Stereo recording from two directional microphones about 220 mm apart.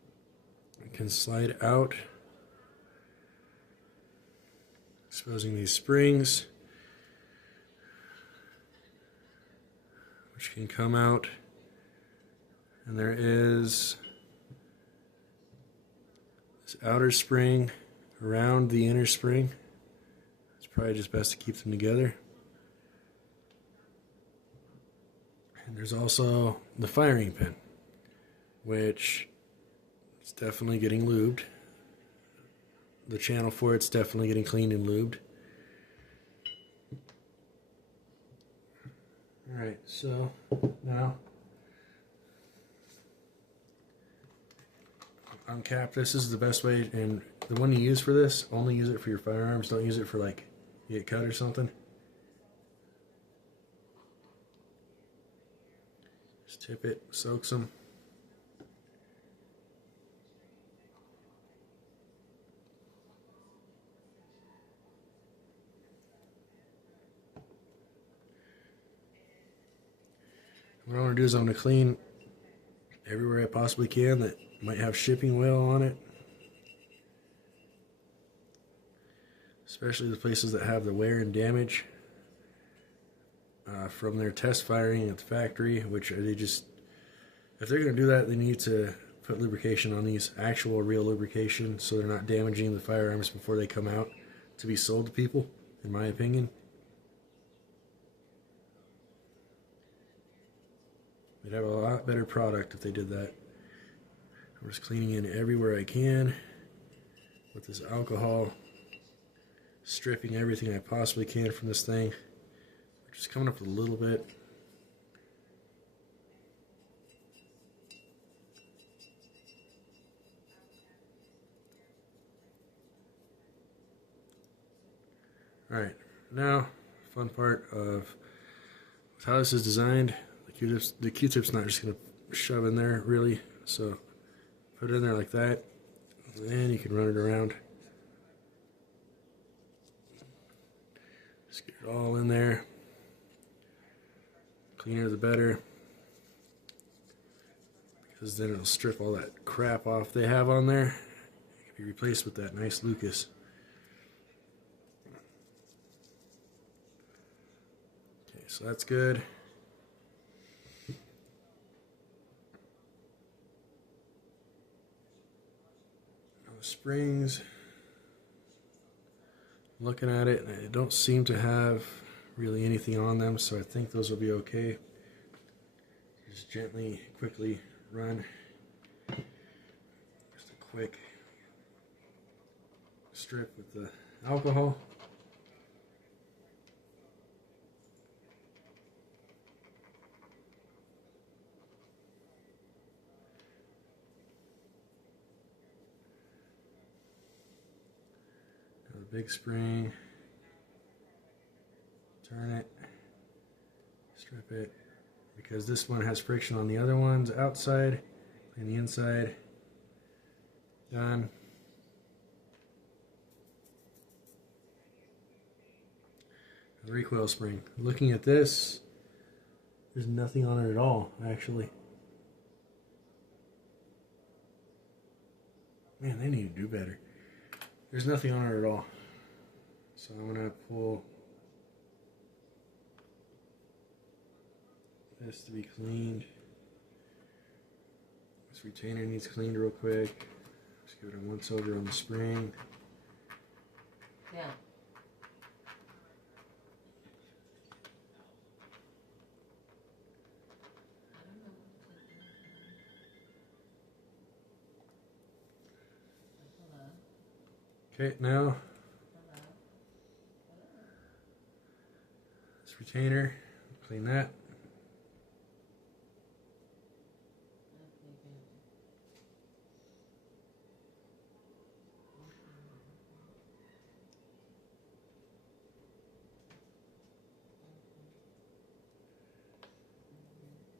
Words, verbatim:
We can slide out, exposing these springs, which can come out, and there is this outer spring around the inner spring. It's probably just best to keep them together. And there's also the firing pin, which is definitely getting lubed. The channel for it's definitely getting cleaned and lubed. Alright, so now uncap this. This is the best way, and the one you use for this, only use it for your firearms. Don't use it for like you get cut or something. Just tip it, soaks them. What I want to do is I'm going to clean everywhere I possibly can that might have shipping oil on it. Especially the places that have the wear and damage uh, from their test firing at the factory, which are they just, if they're going to do that, they need to put lubrication on these, actual real lubrication, so they're not damaging the firearms before they come out to be sold to people, in my opinion. They'd have a lot better product if they did that. I'm just cleaning in everywhere I can with this alcohol, stripping everything I possibly can from this thing. Just coming up with a little bit. Alright, now, fun part of how this is designed. Q-tips, the Q-tip's not just going to shove in there, really. So, put it in there like that, and you can run it around. Just get it all in there. Cleaner the better, because then it'll strip all that crap off they have on there. It can be replaced with that nice Lucas. Okay, so that's good. Springs, looking at it, they don't seem to have really anything on them, so I think those will be okay. Just gently, quickly run, just a quick strip with the alcohol. Big spring, turn it, strip it, because this one has friction on the other ones outside and the inside. Done. The recoil spring. Looking at this, there's nothing on it at all, actually. Man, they need to do better. There's nothing on it at all. So I'm going to pull this to be cleaned. This retainer needs cleaned real quick. Just give it a once over on the spring. Yeah. Okay, now this retainer, clean that.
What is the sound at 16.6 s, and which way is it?
Speech, 50° left (ahead or behind).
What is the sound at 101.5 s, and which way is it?
Speech, 60° left (ahead or behind).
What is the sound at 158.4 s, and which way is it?
Speech, 60° left (ahead or behind).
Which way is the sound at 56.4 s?
65° left (ahead or behind).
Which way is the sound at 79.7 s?
60° left (ahead or behind).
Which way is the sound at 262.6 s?
60° left (ahead or behind).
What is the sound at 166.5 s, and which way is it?
Speech, 55° left (ahead or behind).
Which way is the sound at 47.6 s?
65° left (ahead or behind).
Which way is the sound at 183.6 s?
60° left (ahead or behind).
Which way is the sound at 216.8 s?
60° left (ahead or behind).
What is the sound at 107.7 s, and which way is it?
Speech, 60° left (ahead or behind).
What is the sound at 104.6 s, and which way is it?
Speech, 60° left (ahead or behind).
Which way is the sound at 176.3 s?
55° left (ahead or behind).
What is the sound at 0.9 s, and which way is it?
Speech, 50° left (ahead or behind).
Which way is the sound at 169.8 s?
60° left (ahead or behind).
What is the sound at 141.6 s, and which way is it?
Speech, 55° left (ahead or behind).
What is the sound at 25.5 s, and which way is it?
Speech, 60° left (ahead or behind).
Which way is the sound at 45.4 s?
60° left (ahead or behind).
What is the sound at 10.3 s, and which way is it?
Speech, 60° left (ahead or behind).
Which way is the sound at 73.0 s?
60° left (ahead or behind).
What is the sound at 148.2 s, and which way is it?
Speech, 55° left (ahead or behind).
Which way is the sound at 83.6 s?
60° left (ahead or behind).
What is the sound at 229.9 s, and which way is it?
Speech, 55° left (ahead or behind).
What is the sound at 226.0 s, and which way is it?
A man's voice, 50° left (ahead or behind).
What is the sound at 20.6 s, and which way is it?
Speech, 50° left (ahead or behind).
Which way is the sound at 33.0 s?
50° left (ahead or behind).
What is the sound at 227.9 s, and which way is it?
Speech, 55° left (ahead or behind).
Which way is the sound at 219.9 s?
45° left (ahead or behind).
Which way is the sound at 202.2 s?
60° left (ahead or behind).